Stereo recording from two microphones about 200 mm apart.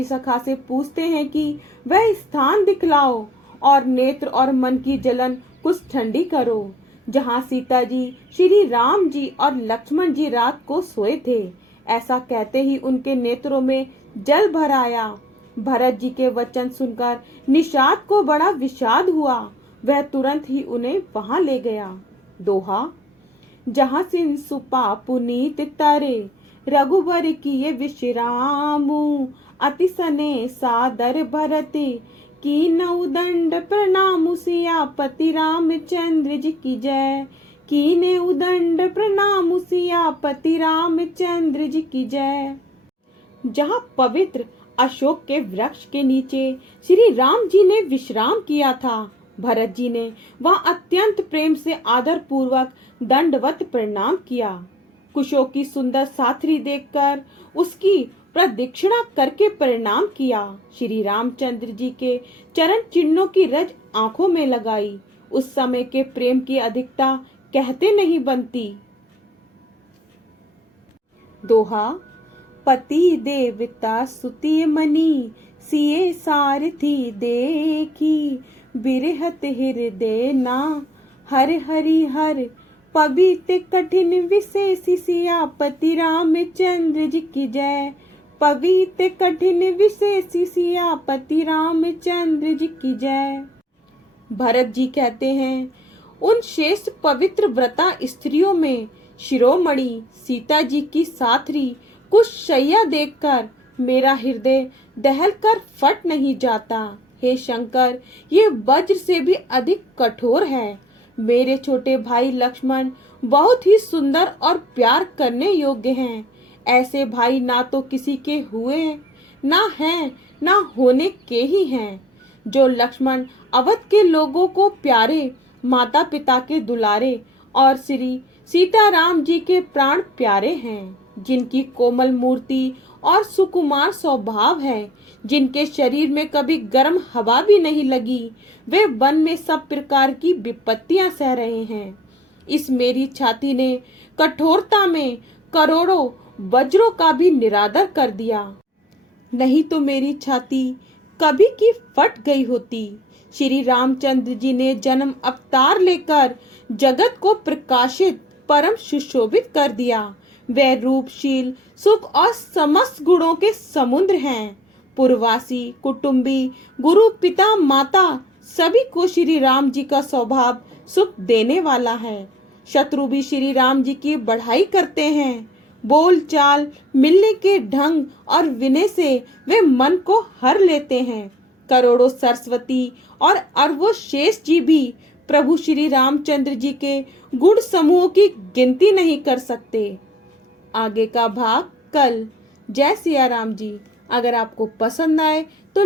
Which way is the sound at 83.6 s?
15° left (ahead or behind).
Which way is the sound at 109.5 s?
15° left (ahead or behind).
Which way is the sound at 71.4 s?
15° left (ahead or behind).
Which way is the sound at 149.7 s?
15° left (ahead or behind).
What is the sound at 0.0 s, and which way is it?
A woman's voice, 15° left (ahead or behind).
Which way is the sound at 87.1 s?
10° left (ahead or behind).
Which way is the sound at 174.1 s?
20° left (ahead or behind).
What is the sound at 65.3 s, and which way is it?
Speech, 20° left (ahead or behind).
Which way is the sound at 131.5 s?
20° left (ahead or behind).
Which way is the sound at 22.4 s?
15° left (ahead or behind).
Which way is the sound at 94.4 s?
20° left (ahead or behind).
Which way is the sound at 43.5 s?
20° left (ahead or behind).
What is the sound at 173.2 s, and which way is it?
Speech, 15° left (ahead or behind).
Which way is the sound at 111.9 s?
20° left (ahead or behind).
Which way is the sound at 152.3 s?
15° left (ahead or behind).